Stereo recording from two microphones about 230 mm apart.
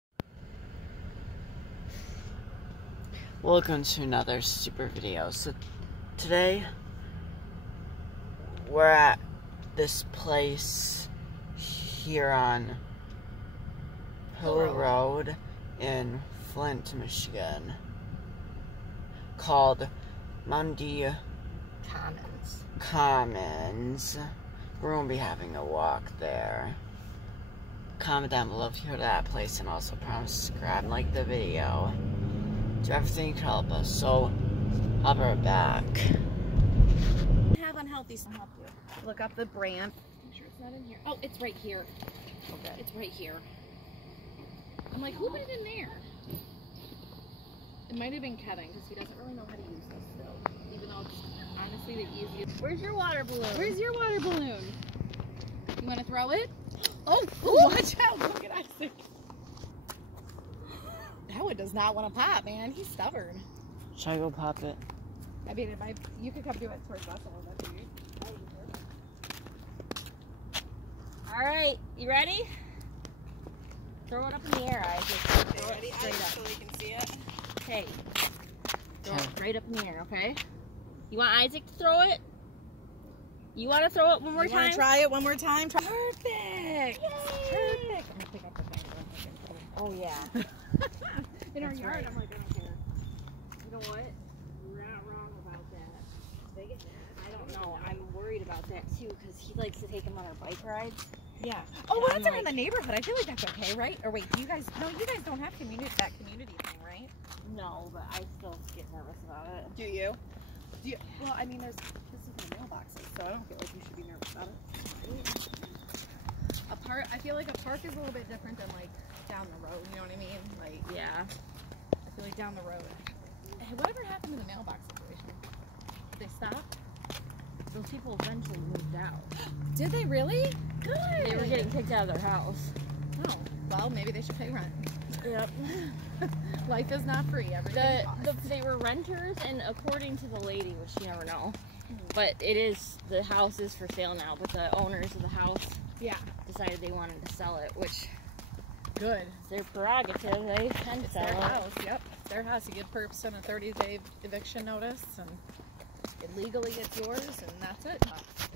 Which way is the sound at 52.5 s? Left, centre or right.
Right.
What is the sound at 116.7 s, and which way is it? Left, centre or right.
Clip-clop, right.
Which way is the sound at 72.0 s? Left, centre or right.
Right.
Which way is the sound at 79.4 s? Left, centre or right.
Left.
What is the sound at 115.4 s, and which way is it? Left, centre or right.
Clip-clop, centre.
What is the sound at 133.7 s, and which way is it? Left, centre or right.
Speech, right.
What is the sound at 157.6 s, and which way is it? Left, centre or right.
Speech, right.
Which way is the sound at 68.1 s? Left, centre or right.
Centre.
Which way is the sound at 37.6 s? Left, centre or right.
Left.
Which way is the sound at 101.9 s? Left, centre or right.
Left.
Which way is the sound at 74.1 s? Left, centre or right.
Right.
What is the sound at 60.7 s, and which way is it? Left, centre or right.
Speech, right.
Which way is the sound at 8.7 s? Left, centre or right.
Centre.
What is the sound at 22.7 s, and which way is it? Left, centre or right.
Speech, centre.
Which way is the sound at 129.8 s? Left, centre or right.
Right.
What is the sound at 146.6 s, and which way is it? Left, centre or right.
Speech, right.